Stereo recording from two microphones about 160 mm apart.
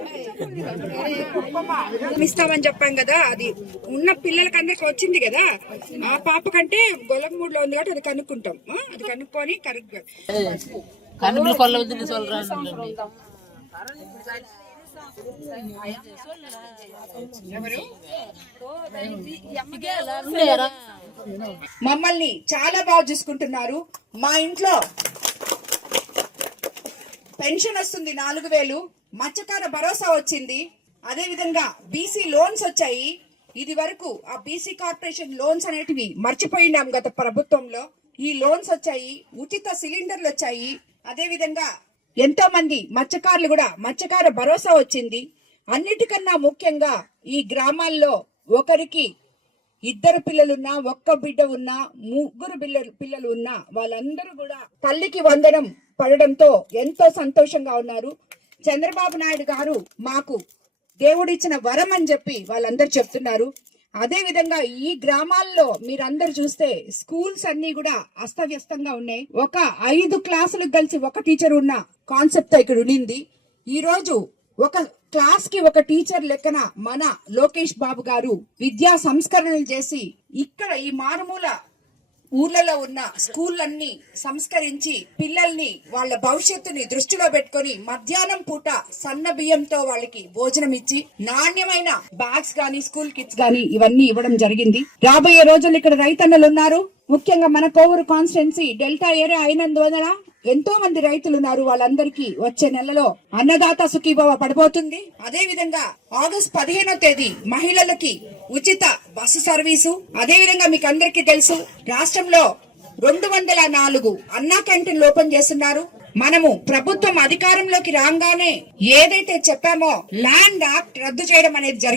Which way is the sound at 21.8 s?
35° left (ahead or behind).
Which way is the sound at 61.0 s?
35° left (ahead or behind).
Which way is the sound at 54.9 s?
25° left (ahead or behind).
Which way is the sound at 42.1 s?
40° left (ahead or behind).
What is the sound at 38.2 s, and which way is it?
A woman's voice, 30° left (ahead or behind).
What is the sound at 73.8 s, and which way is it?
A woman's voice, 35° left (ahead or behind).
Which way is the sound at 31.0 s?
25° left (ahead or behind).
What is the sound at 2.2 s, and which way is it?
A woman's voice, 60° left (ahead or behind).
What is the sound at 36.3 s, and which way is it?
Speech, 50° left (ahead or behind).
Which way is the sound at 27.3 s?
30° left (ahead or behind).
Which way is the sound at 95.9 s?
45° left (ahead or behind).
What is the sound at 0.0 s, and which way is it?
Chatter, 45° right (ahead or behind).